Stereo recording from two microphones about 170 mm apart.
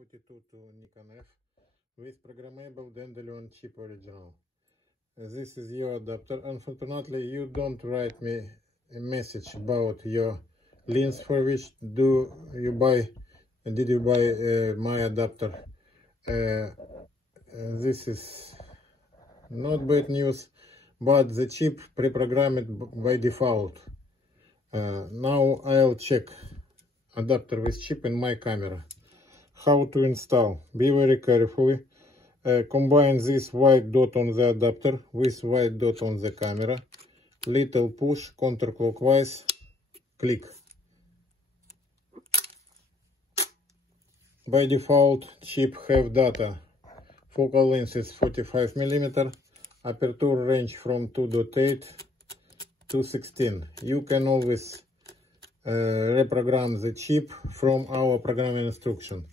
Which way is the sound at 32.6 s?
35° right (ahead or behind).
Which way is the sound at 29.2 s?
15° right (ahead or behind).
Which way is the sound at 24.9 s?
40° right (ahead or behind).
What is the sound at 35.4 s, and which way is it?
Speech, 40° right (ahead or behind).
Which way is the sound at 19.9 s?
40° right (ahead or behind).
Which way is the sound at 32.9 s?
15° right (ahead or behind).